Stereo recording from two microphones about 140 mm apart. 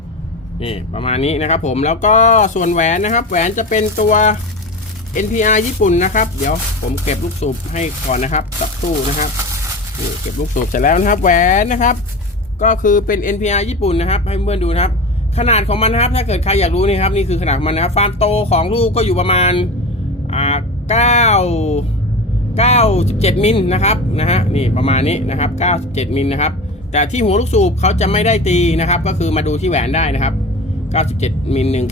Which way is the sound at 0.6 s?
45° left (ahead or behind).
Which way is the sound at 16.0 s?
50° left (ahead or behind).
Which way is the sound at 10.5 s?
70° left (ahead or behind).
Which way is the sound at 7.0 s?
50° left (ahead or behind).